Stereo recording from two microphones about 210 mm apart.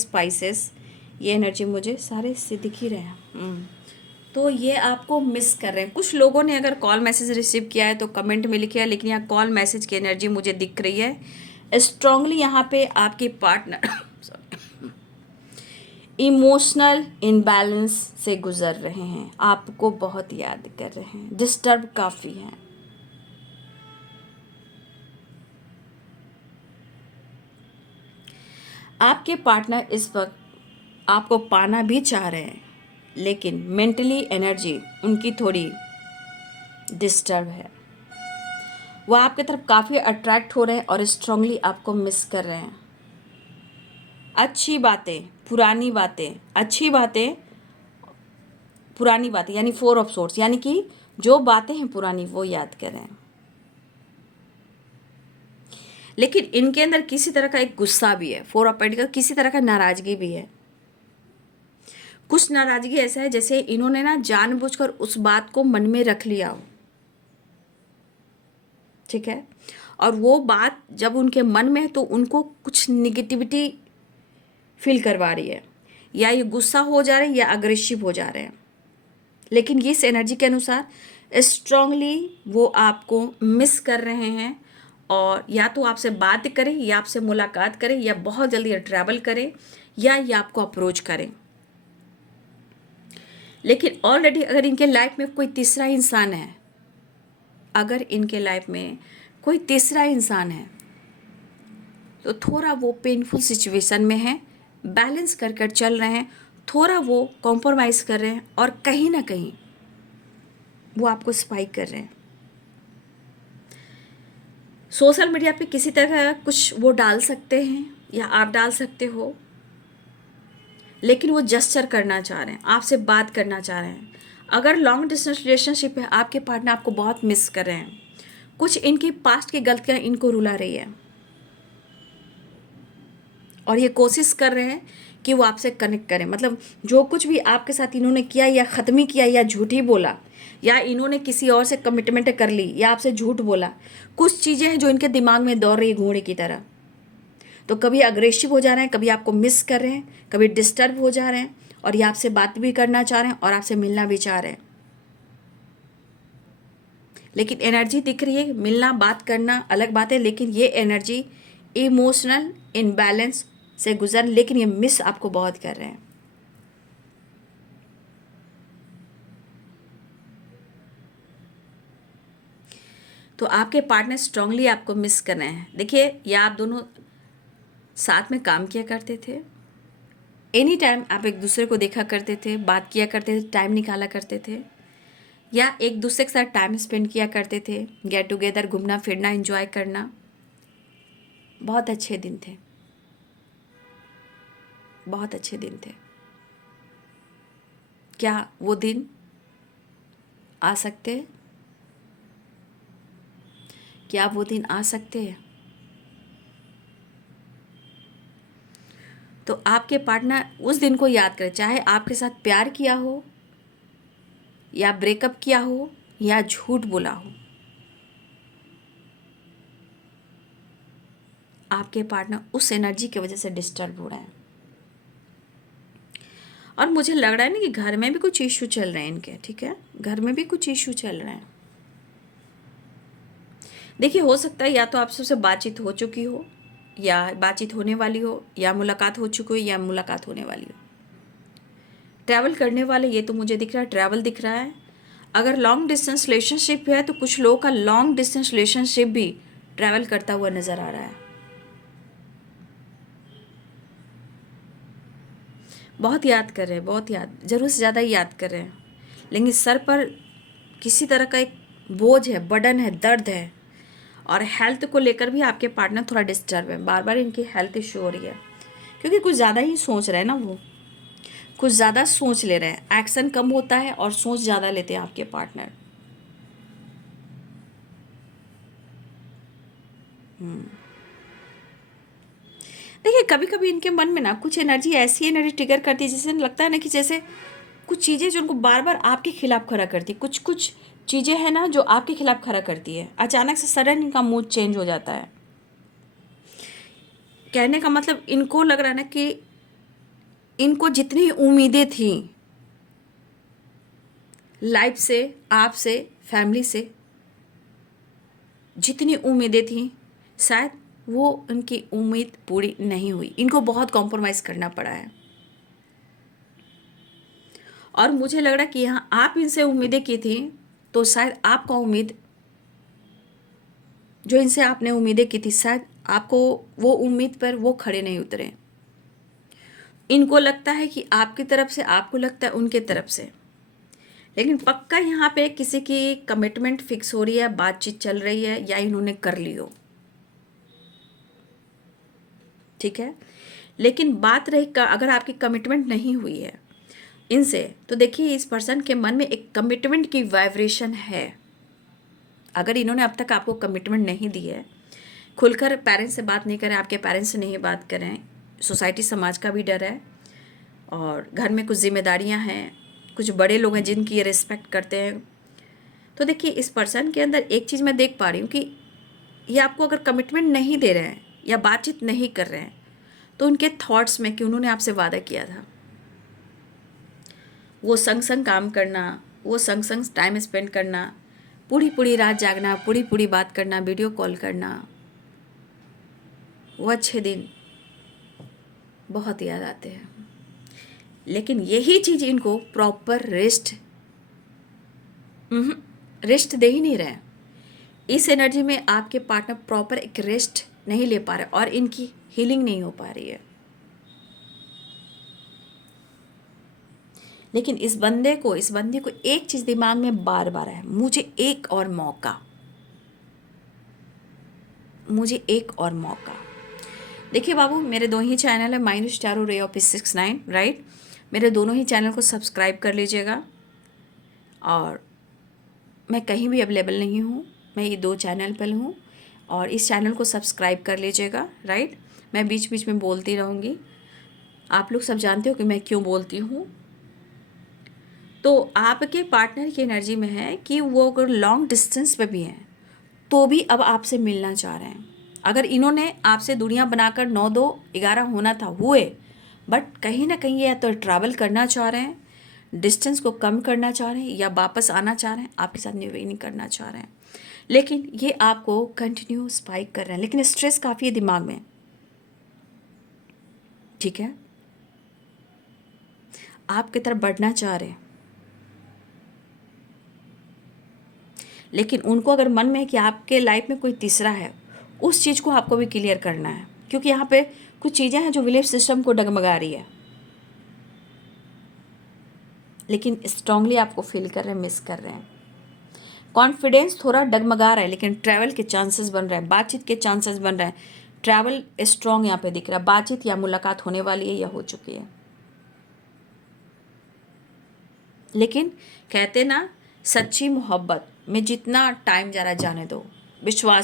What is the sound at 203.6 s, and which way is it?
A woman's voice, 40° left (ahead or behind).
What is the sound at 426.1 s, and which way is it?
A woman's voice, 45° left (ahead or behind).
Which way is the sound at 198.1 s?
40° left (ahead or behind).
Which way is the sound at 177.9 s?
50° left (ahead or behind).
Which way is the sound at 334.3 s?
55° left (ahead or behind).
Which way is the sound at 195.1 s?
40° left (ahead or behind).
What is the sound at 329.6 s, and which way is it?
A woman's voice, 45° left (ahead or behind).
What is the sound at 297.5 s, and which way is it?
Speech, 50° left (ahead or behind).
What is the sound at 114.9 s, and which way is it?
A woman's voice, 55° left (ahead or behind).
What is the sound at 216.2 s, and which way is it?
A woman's voice, 40° left (ahead or behind).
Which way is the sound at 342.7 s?
40° left (ahead or behind).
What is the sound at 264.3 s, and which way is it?
Speech, 55° left (ahead or behind).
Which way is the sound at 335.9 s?
55° left (ahead or behind).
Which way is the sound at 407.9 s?
35° left (ahead or behind).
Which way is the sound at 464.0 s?
40° left (ahead or behind).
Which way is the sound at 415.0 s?
50° left (ahead or behind).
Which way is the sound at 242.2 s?
50° left (ahead or behind).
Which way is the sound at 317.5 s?
40° left (ahead or behind).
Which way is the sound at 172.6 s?
40° left (ahead or behind).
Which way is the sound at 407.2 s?
20° left (ahead or behind).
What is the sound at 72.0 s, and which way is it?
Speech, 50° left (ahead or behind).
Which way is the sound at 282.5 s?
35° left (ahead or behind).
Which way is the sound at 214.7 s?
40° left (ahead or behind).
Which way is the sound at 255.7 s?
55° left (ahead or behind).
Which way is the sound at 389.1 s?
45° left (ahead or behind).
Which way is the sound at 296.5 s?
35° left (ahead or behind).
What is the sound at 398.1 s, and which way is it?
A woman's voice, 55° left (ahead or behind).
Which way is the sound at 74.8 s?
35° left (ahead or behind).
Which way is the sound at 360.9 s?
60° left (ahead or behind).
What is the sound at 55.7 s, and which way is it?
A woman's voice, 25° left (ahead or behind).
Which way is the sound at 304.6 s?
45° left (ahead or behind).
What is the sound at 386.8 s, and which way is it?
A woman's voice, 50° left (ahead or behind).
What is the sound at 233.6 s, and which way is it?
A woman's voice, 55° left (ahead or behind).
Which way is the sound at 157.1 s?
45° left (ahead or behind).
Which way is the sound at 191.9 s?
35° left (ahead or behind).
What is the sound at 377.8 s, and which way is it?
Speech, 60° left (ahead or behind).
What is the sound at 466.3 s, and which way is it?
Speech, 40° left (ahead or behind).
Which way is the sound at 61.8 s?
40° left (ahead or behind).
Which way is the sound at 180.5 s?
40° left (ahead or behind).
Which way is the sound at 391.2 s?
55° left (ahead or behind).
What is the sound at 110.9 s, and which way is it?
A woman's voice, 40° left (ahead or behind).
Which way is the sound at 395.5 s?
50° left (ahead or behind).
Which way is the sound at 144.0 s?
45° left (ahead or behind).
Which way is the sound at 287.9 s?
35° left (ahead or behind).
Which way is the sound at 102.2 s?
50° left (ahead or behind).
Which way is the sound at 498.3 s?
35° left (ahead or behind).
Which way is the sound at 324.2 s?
40° left (ahead or behind).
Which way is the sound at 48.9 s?
30° left (ahead or behind).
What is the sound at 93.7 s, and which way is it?
A woman's voice, 55° left (ahead or behind).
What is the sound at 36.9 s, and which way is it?
Speech, 30° left (ahead or behind).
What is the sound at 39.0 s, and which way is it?
Speech, 30° left (ahead or behind).